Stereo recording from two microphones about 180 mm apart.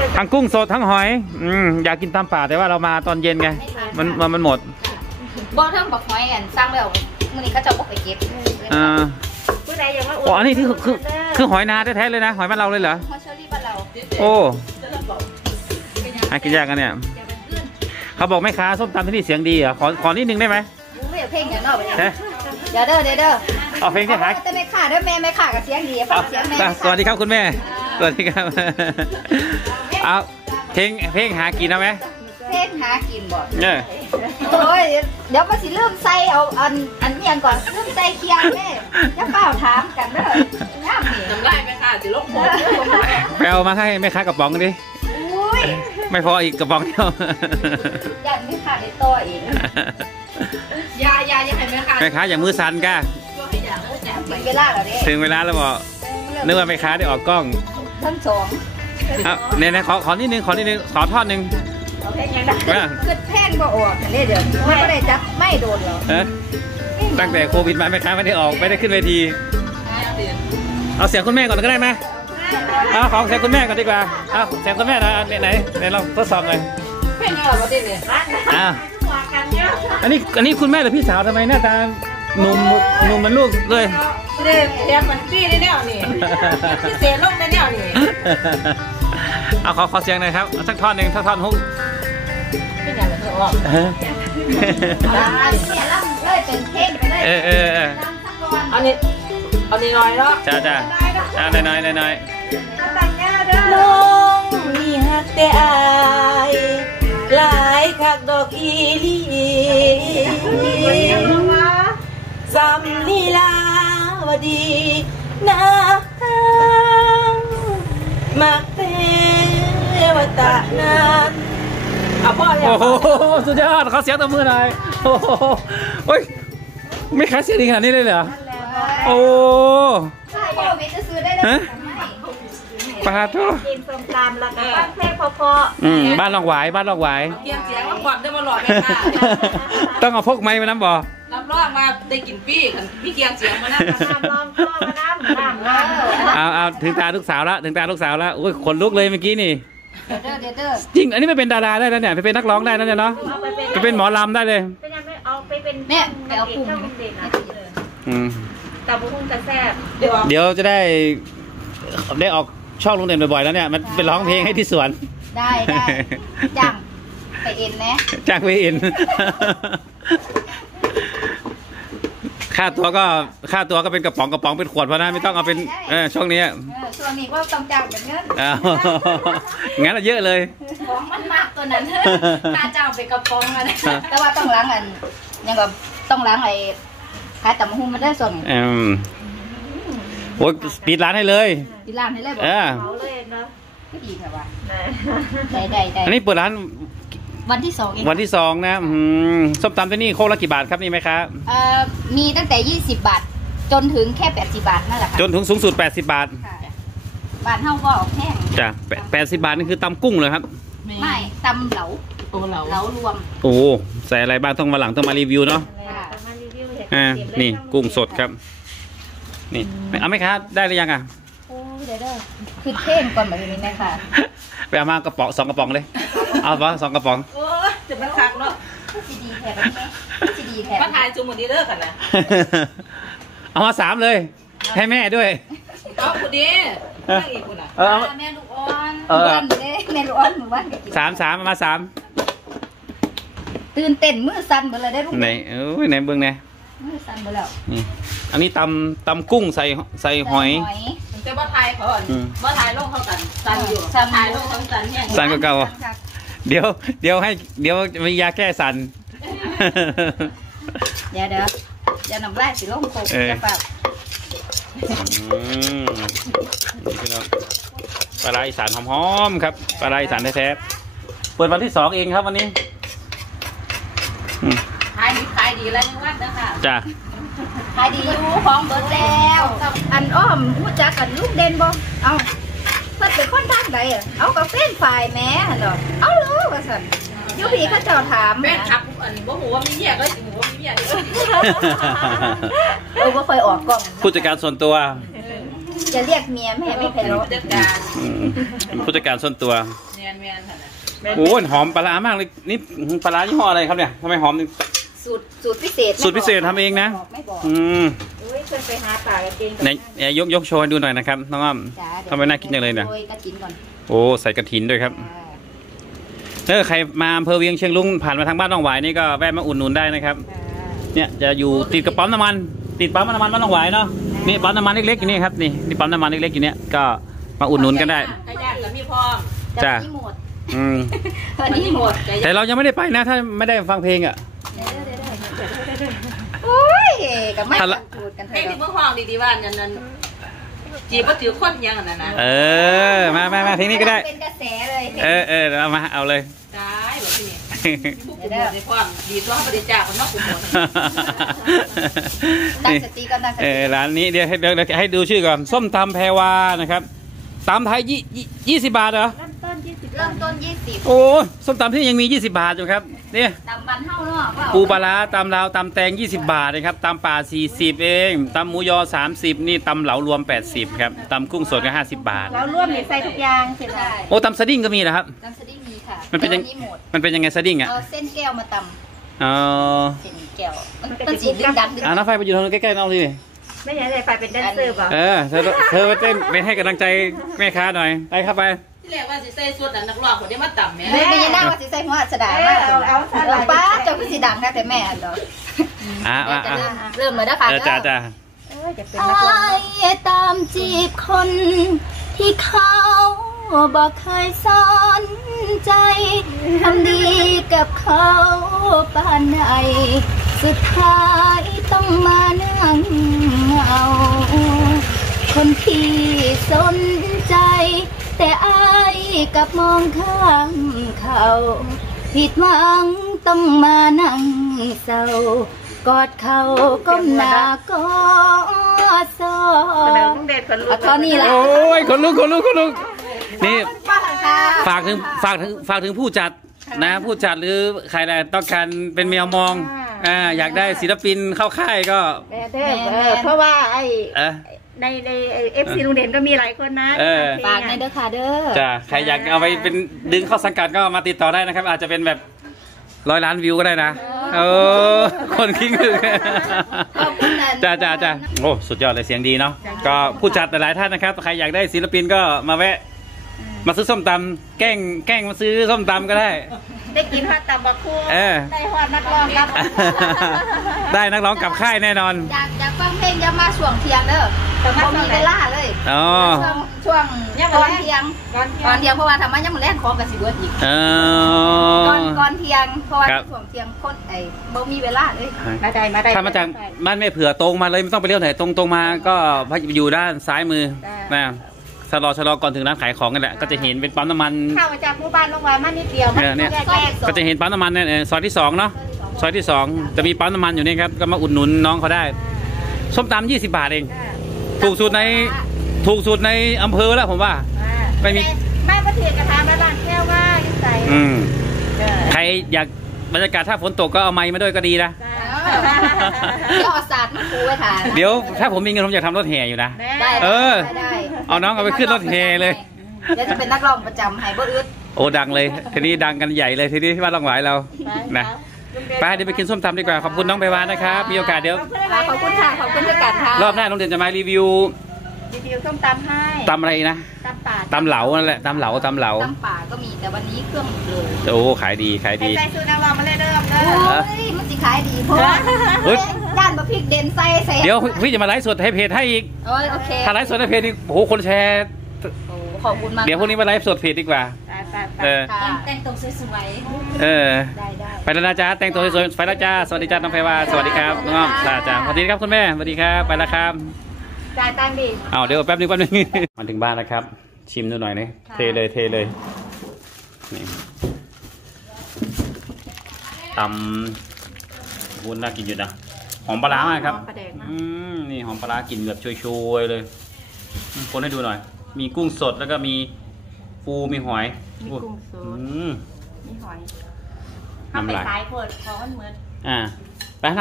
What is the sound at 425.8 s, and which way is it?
A woman's voice, 40° left (ahead or behind).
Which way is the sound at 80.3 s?
Centre (ahead or behind).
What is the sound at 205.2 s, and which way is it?
Speech, 10° left (ahead or behind).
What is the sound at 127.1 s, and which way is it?
Speech, 5° right (ahead or behind).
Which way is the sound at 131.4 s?
10° right (ahead or behind).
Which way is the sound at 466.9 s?
75° left (ahead or behind).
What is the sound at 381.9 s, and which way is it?
Speech, 10° right (ahead or behind).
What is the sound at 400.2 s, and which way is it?
Child singing, 25° left (ahead or behind).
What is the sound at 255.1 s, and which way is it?
Speech, 5° left (ahead or behind).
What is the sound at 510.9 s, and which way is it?
Speech, 5° left (ahead or behind).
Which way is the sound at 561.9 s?
5° left (ahead or behind).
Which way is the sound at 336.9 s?
35° left (ahead or behind).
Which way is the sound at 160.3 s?
5° right (ahead or behind).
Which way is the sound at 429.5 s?
40° left (ahead or behind).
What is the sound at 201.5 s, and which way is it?
Female singing, 45° left (ahead or behind).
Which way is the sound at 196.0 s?
Centre (ahead or behind).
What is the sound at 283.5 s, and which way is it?
Speech, 25° left (ahead or behind).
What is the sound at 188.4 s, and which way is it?
Speech, centre (ahead or behind).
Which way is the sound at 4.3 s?
25° left (ahead or behind).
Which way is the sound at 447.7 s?
35° left (ahead or behind).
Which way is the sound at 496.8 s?
Centre (ahead or behind).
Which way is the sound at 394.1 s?
35° left (ahead or behind).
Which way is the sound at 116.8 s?
40° left (ahead or behind).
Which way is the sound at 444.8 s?
85° left.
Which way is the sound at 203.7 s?
20° left (ahead or behind).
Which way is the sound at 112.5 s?
40° left (ahead or behind).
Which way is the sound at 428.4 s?
40° left (ahead or behind).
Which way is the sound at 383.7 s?
45° right (ahead or behind).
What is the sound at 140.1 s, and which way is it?
Speech, 10° left (ahead or behind).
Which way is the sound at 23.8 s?
10° right (ahead or behind).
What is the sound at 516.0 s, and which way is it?
Speech, centre (ahead or behind).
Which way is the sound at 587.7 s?
Centre (ahead or behind).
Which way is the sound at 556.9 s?
5° left (ahead or behind).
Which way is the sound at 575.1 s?
Centre (ahead or behind).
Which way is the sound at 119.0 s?
35° left (ahead or behind).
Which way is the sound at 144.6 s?
10° right (ahead or behind).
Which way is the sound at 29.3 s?
5° right (ahead or behind).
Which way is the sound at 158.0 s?
5° right (ahead or behind).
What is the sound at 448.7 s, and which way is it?
A man's voice, centre (ahead or behind).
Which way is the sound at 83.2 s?
20° right (ahead or behind).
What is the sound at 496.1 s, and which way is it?
Speech, 15° left (ahead or behind).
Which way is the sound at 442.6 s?
40° left (ahead or behind).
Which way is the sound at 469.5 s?
10° left (ahead or behind).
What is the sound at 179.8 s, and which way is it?
Speech, 5° left (ahead or behind).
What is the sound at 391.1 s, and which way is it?
A woman's voice, 40° left (ahead or behind).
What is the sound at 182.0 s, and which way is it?
A woman's voice, 10° left (ahead or behind).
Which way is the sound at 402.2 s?
35° left (ahead or behind).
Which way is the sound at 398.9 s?
15° left (ahead or behind).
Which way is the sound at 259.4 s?
5° left (ahead or behind).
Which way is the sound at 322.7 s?
10° left (ahead or behind).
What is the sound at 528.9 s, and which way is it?
Speech, 10° left (ahead or behind).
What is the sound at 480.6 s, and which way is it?
A man's voice, 5° left (ahead or behind).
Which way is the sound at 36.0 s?
25° left (ahead or behind).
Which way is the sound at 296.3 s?
30° left (ahead or behind).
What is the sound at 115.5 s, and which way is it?
Music, 35° left (ahead or behind).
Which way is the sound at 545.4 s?
40° left (ahead or behind).